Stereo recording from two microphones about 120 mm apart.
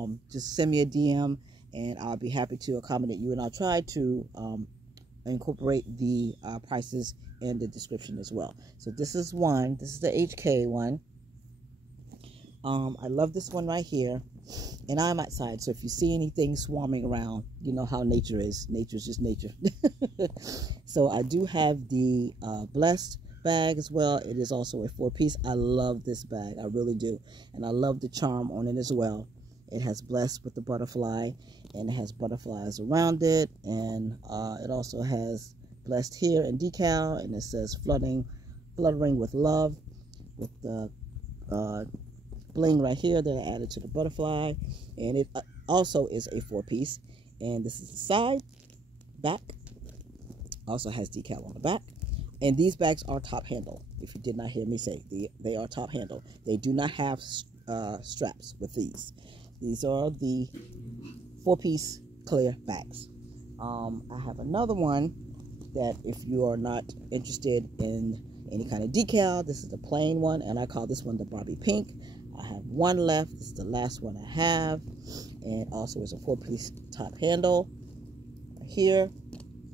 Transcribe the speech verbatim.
Um, just send me a D M and I'll be happy to accommodate you. And I'll try to um, incorporate the uh, prices in the description as well. So this is one. This is the H K one. Um, I love this one right here. And I'm outside, so if you see anything swarming around, you know how nature is. Nature is just nature. So I do have the uh, Blessed bag as well. It is also a four-piece. I love this bag. I really do. And I love the charm on it as well. It has Blessed with the butterfly, and it has butterflies around it. And uh, it also has Blessed here in decal, and it says flooding, fluttering with love, with the uh, bling right here that I added to the butterfly. And it also is a four-piece. And this is the side, back. Also has decal on the back. And these bags are top handle. If you did not hear me say, they, they are top handle. They do not have uh, straps with these. These are the four-piece clear bags. Um, I have another one that if you are not interested in any kind of decal, this is the plain one, and I call this one the Barbie Pink. I have one left. This is the last one I have. And also is a four-piece top handle right here.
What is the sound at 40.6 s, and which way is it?
Speech, 30° right (ahead or behind).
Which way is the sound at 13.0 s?
30° right (ahead or behind).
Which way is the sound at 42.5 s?
35° right (ahead or behind).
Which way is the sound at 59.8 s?
35° right (ahead or behind).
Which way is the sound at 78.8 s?
35° right (ahead or behind).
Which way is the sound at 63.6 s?
50° right (ahead or behind).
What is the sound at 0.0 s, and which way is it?
Speech, 35° right (ahead or behind).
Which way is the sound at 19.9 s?
30° right (ahead or behind).